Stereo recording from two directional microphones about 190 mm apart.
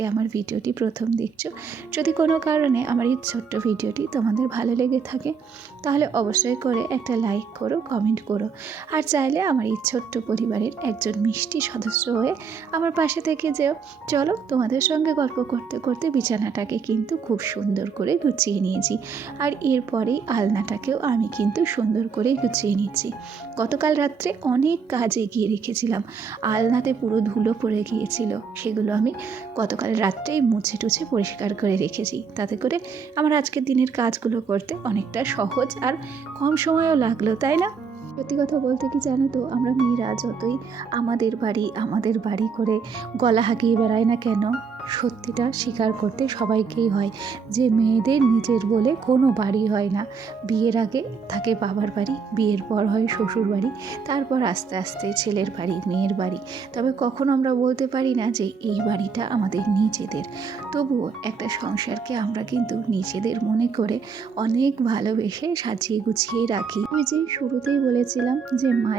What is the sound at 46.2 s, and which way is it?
Speech, 25° right (ahead or behind).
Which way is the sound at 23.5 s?
10° right (ahead or behind).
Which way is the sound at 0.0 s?
15° right (ahead or behind).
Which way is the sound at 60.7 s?
20° right (ahead or behind).